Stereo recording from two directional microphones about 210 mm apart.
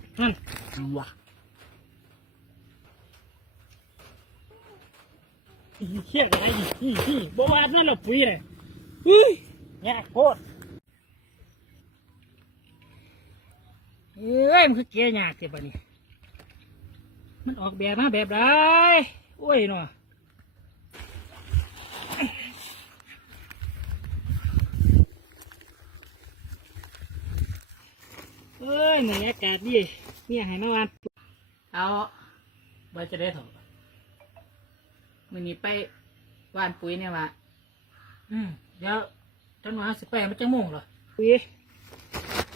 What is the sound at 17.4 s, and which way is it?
Speech, 50° left (ahead or behind).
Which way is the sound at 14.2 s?
55° left (ahead or behind).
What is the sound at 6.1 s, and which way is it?
Speech, 30° left (ahead or behind).